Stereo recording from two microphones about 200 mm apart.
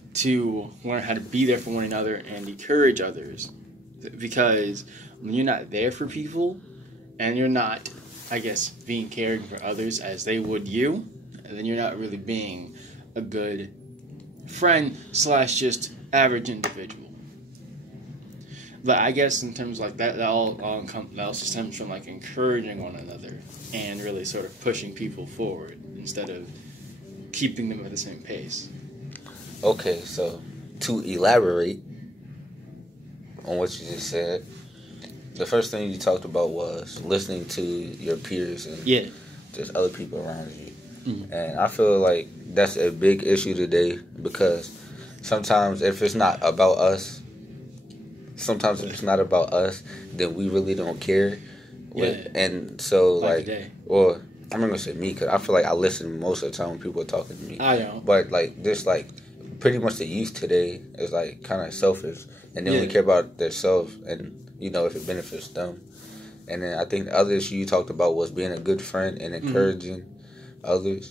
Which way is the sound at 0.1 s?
35° right (ahead or behind).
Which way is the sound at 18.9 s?
40° right (ahead or behind).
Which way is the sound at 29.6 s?
Centre (ahead or behind).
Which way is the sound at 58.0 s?
5° left (ahead or behind).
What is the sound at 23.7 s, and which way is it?
Speech, 45° right (ahead or behind).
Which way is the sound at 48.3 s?
5° left (ahead or behind).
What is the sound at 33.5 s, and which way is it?
Speech, centre (ahead or behind).